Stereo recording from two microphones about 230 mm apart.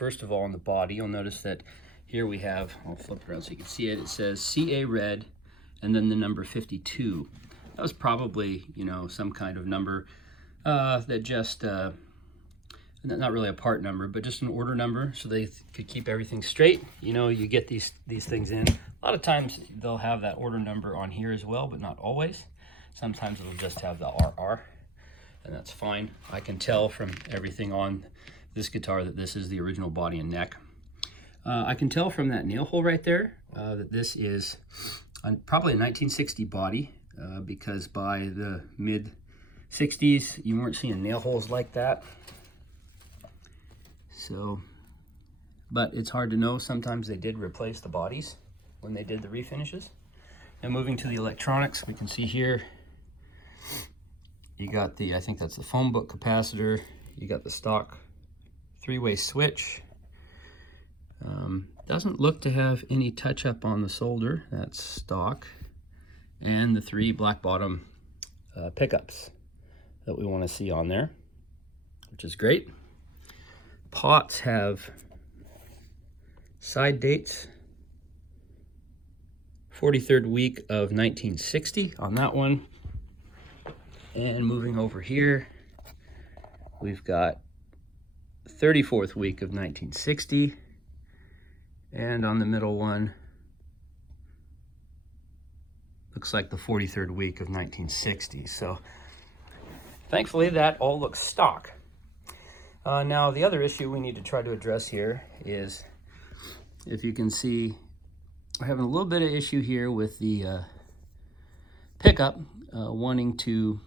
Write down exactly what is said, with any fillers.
First of all, on the body, you'll notice that here we have, I'll flip it around so you can see it, it says C A red and then the number fifty-two. That was probably, you know, some kind of number uh, that just, uh, not really a part number, but just an order number so they could keep everything straight. You know, you get these, these things in. A lot of times they'll have that order number on here as well, but not always. Sometimes it'll just have the R R, and that's fine. I can tell from everything on this guitar that this is the original body and neck. Uh, I can tell from that nail hole right there uh, that this is a, probably a nineteen sixty body uh, because by the mid sixties you weren't seeing nail holes like that. So, but it's hard to know. Sometimes they did replace the bodies when they did the refinishes. Now moving to the electronics, we can see here you got the, I think that's the phone book capacitor. You got the stock three-way switch. Um, doesn't look to have any touch-up on the solder. That's stock. And the three black bottom uh, pickups that we want to see on there, which is great. Pots have side dates. forty-third week of nineteen sixty on that one. And moving over here, we've got thirty-fourth week of nineteen sixty. And on the middle one, looks like the forty-third week of nineteen sixty. So thankfully that all looks stock. Uh, now the other issue we need to try to address here is, if you can see, we're having a little bit of issue here with the uh, pickup uh, wanting to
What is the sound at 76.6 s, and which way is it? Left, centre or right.
Speech, centre.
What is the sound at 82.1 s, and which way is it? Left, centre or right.
Speech, left.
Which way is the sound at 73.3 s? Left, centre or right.
Centre.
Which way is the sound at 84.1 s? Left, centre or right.
Left.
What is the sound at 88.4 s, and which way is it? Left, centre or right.
Speech, centre.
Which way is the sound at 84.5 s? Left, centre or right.
Centre.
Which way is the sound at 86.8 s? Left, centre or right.
Centre.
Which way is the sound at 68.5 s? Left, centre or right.
Left.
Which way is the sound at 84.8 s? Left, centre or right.
Centre.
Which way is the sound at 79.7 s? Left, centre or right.
Centre.